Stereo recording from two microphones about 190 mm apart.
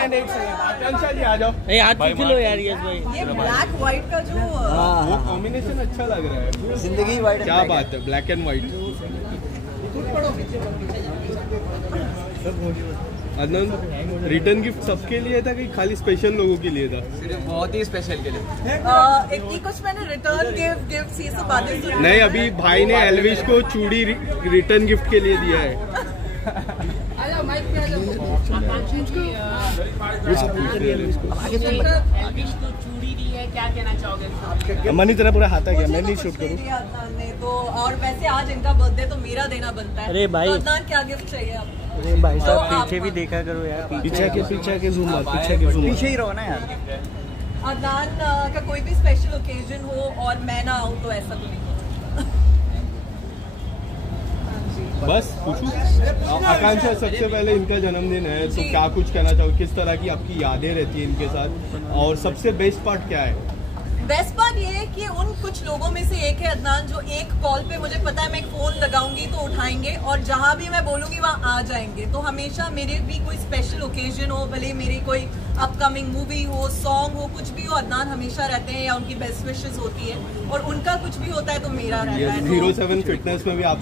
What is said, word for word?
हाथ खींच लो यार यस भाई। ये ब्लैक व्हाइट का जो वो कॉम्बिनेशन अच्छा लग रहा है। जिंदगी व्हाइट क्या बात है, black and white. Adnan return gift सबके लिए था कि खाली स्पेशल लोगों के लिए था? बहुत ही स्पेशल के लिए। एक कुछ मैंने रिटर्न गिफ्ट गिफ्ट ये सब बातें सुनी नहीं। अभी भाई ने एल्विश को चूड़ी रिटर्न गिफ्ट के लिए दिया है। क्या कहना चाहोगे? मनी तेरा पूरा हाथ आ गया, मैं नहीं शूट करूँ तो। और वैसे आज इनका बर्थडे तो मेरा देना बनता है। अरे भाई तो अदनान क्या गिफ्ट चाहिए आपको? अरे भाई साहब पीछे भी देखा करो यार, पीछे के पीछे के जूम मार, पीछे के जूम पीछे ही रहो ना यार। अदनान का कोई भी स्पेशल ओकेजन हो और मैं ना आऊँ तो ऐसा तो नहीं बस पूछूं। आकांक्षा सबसे पहले इनका जन्मदिन है तो क्या कुछ कहना चाहोगे? किस तरह की आपकी यादें रहती हैं इनके साथ और सबसे बेस्ट पार्ट क्या है? बेस्ट पार्ट ये है कि उन कुछ लोगों में से एक है अदनान जो एक कॉल पे मुझे पता है मैं फोन लगाऊंगी तो उठाएंगे और जहां भी मैं बोलूंगी वहां आ जाएंगे। तो हमेशा मेरे भी कोई स्पेशल ओकेजन हो, भले मेरी कोई अपकमिंग मूवी हो, सॉन्ग हो, कुछ भी हो, अदनान हमेशा रहते हैं या उनकी बेस्ट विशेस होती है और उनका कुछ भी होता है तो मेरा रहता है। ज़ीरो सेवन फिटनेस में भी आप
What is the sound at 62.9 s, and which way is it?
Speech, 45° left (ahead or behind).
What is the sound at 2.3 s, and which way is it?
Speech, 45° right (ahead or behind).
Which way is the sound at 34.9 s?
40° left (ahead or behind).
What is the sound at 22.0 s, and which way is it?
A man's voice, 65° left (ahead or behind).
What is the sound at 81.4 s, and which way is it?
A woman's voice, centre (ahead or behind).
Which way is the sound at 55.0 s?
40° left (ahead or behind).